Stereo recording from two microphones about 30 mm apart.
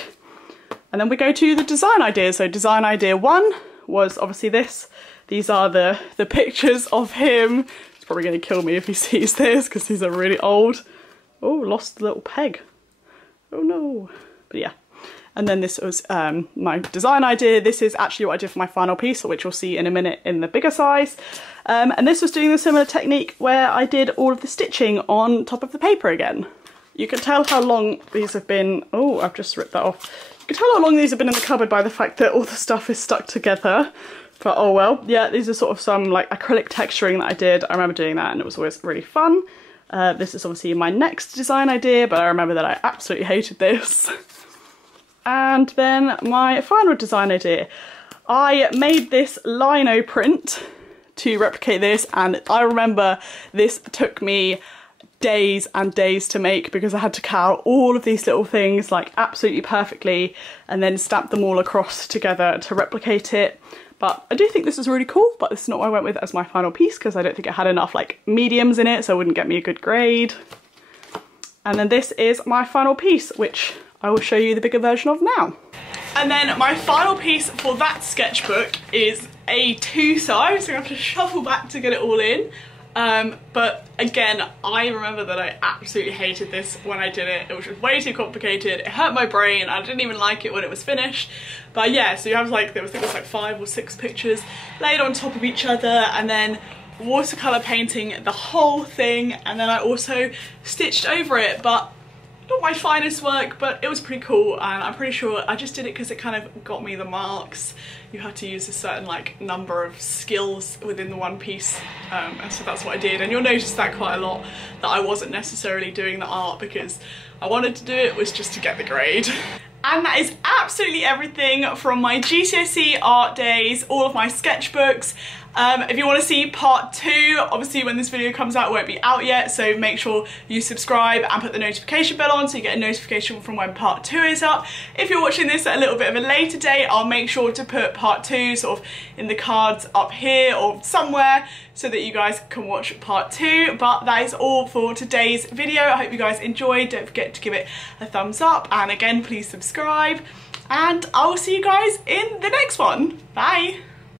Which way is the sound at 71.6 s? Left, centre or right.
Centre.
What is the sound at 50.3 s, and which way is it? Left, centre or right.
Speech, centre.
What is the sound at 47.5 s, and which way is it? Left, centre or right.
Speech, left.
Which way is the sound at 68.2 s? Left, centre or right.
Left.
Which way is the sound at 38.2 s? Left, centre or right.
Left.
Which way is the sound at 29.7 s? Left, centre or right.
Centre.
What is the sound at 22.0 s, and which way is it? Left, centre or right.
Speech, centre.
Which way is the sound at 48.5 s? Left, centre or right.
Centre.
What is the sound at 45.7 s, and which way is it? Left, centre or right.
Speech, left.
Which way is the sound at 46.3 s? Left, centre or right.
Left.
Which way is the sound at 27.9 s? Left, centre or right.
Centre.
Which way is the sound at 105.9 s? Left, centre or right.
Centre.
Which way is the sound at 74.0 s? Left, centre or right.
Centre.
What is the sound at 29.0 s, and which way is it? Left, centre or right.
Speech, centre.